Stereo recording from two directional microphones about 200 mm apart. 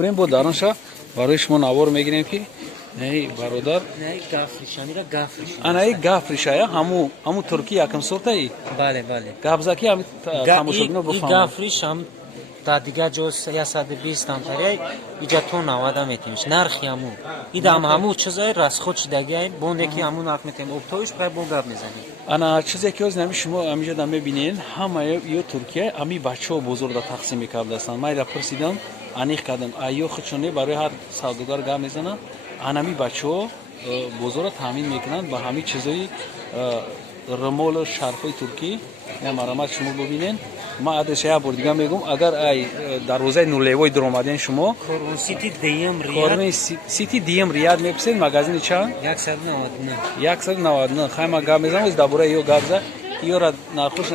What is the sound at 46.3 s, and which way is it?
Speech, 5° right (ahead or behind).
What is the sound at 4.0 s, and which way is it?
A man's voice, 45° right (ahead or behind).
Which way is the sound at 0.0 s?
Centre (ahead or behind).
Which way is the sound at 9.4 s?
Centre (ahead or behind).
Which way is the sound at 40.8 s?
Centre (ahead or behind).